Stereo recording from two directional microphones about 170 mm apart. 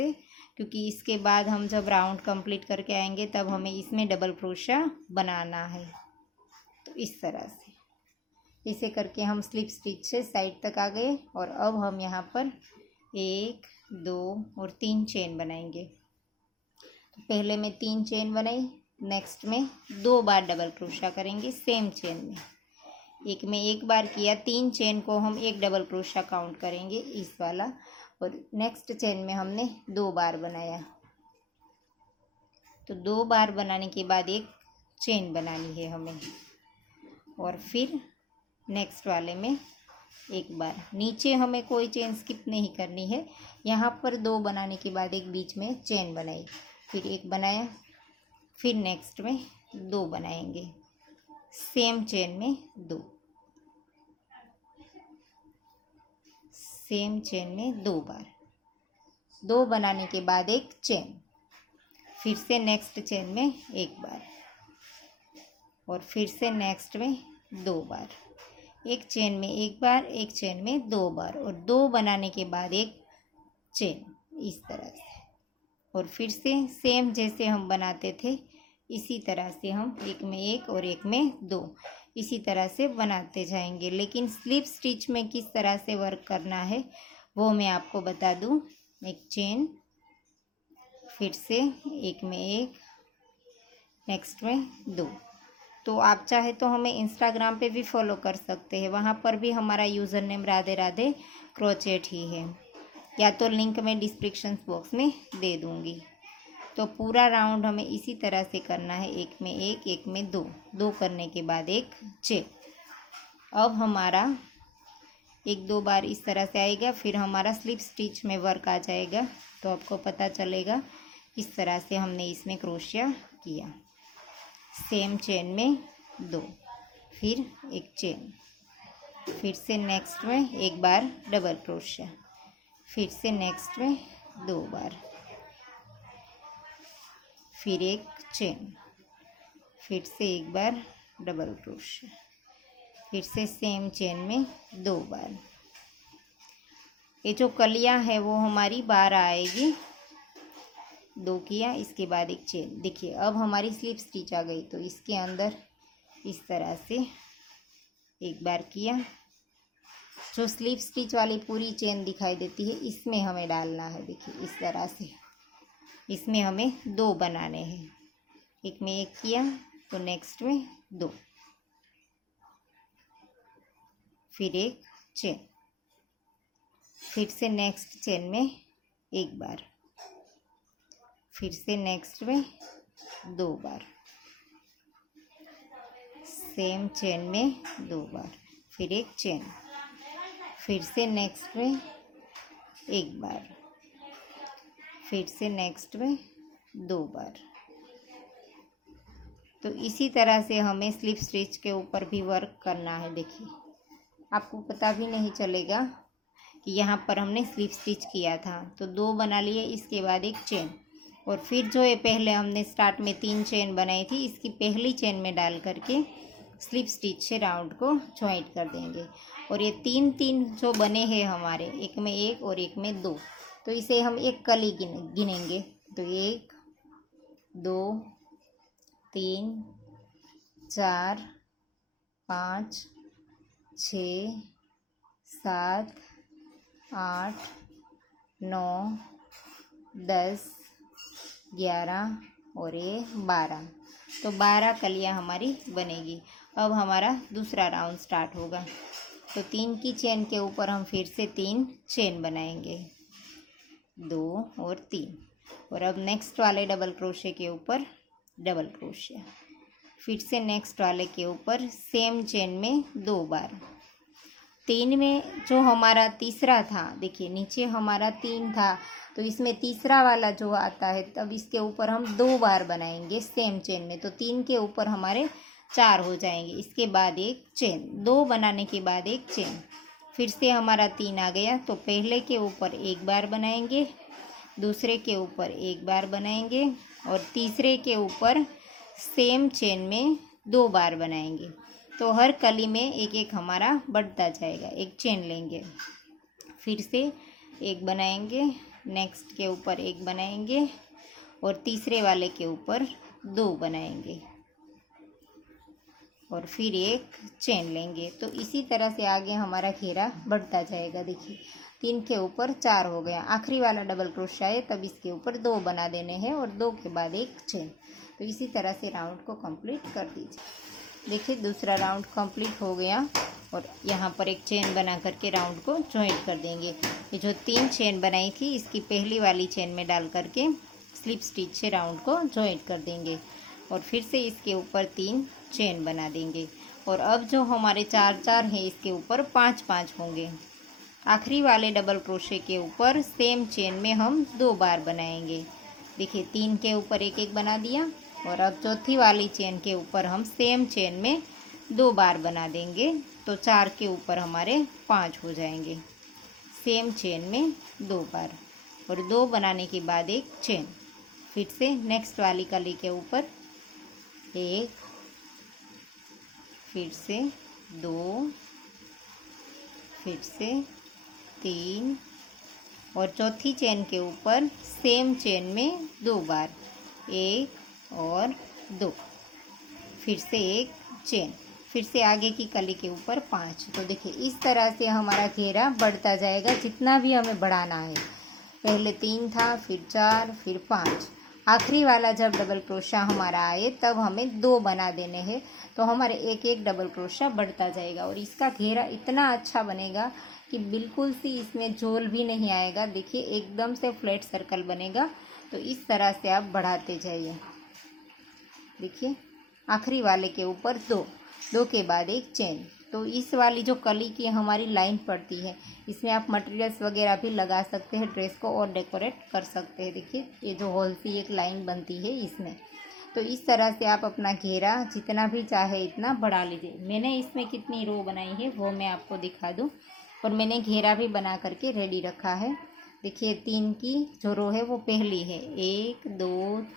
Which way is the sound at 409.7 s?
20° left (ahead or behind).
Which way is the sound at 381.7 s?
35° left (ahead or behind).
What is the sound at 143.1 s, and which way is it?
A woman's voice, 40° left (ahead or behind).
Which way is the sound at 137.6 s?
40° left (ahead or behind).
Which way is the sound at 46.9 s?
20° left (ahead or behind).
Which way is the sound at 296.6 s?
40° left (ahead or behind).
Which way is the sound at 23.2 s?
35° left (ahead or behind).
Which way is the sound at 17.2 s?
25° left (ahead or behind).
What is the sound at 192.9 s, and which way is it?
A woman's voice, 35° left (ahead or behind).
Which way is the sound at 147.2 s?
40° left (ahead or behind).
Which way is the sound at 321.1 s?
20° left (ahead or behind).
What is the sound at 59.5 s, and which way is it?
A woman's voice, 20° left (ahead or behind).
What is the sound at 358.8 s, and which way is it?
A woman's voice, 40° left (ahead or behind).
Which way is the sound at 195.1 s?
40° left (ahead or behind).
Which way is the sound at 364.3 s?
30° left (ahead or behind).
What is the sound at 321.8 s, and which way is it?
A woman's voice, 20° left (ahead or behind).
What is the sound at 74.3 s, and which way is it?
Speech, 30° left (ahead or behind).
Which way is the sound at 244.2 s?
30° left (ahead or behind).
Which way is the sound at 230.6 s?
20° left (ahead or behind).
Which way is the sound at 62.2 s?
35° left (ahead or behind).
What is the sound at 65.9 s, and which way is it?
A woman's voice, 35° left (ahead or behind).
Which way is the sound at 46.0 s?
20° left (ahead or behind).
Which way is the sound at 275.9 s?
35° left (ahead or behind).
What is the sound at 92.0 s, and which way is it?
A woman's voice, 35° left (ahead or behind).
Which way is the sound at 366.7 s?
40° left (ahead or behind).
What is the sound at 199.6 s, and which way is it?
A woman's voice, 40° left (ahead or behind).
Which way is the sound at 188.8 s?
40° left (ahead or behind).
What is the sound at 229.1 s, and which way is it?
A woman's voice, 20° left (ahead or behind).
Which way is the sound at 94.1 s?
35° left (ahead or behind).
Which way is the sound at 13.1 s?
35° left (ahead or behind).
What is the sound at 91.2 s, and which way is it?
A woman's voice, 35° left (ahead or behind).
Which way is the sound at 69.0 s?
35° left (ahead or behind).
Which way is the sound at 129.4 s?
40° left (ahead or behind).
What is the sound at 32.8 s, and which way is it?
Speech, 30° left (ahead or behind).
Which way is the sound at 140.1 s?
40° left (ahead or behind).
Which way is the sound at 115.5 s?
40° left (ahead or behind).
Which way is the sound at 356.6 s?
35° left (ahead or behind).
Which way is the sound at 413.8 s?
25° left (ahead or behind).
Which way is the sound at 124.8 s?
40° left (ahead or behind).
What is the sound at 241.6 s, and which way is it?
Speech, 20° left (ahead or behind).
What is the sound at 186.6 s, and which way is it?
A woman's voice, 40° left (ahead or behind).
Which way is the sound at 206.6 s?
40° left (ahead or behind).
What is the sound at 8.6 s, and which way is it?
A woman's voice, 20° left (ahead or behind).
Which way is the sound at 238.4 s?
20° left (ahead or behind).